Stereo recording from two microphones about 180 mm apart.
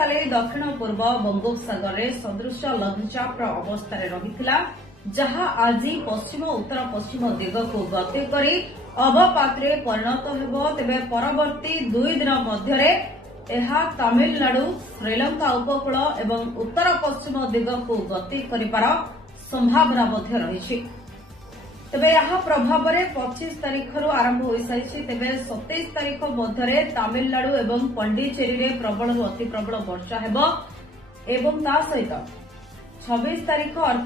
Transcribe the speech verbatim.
दक्षिण पूर्व बंगोपसागर सदृश लघुचाप अवस्था रही जहा आज पश्चिम उत्तर पश्चिम दिग को गति कर अवपात परिणत हो तेबे परवर्ती दुई दिन मध्य तमिलनाडु श्रीलंका उपकूल एवं उत्तर पश्चिम दिग को गति कर संभावना रही तेबे यह प्रभाव में पच्चीस तारीख आरंभ हो सारी तेबे सत्ताईस तारीख मध्य तमिलनाडु एवं पंडिचेरी में प्रबल अति प्रबल वर्षा हेब एवं ता सहित छब्बीस तारीख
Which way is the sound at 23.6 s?
15° left (ahead or behind).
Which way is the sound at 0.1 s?
10° left (ahead or behind).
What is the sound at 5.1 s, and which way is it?
A woman's voice, 10° left (ahead or behind).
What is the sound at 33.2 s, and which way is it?
Speech, 15° left (ahead or behind).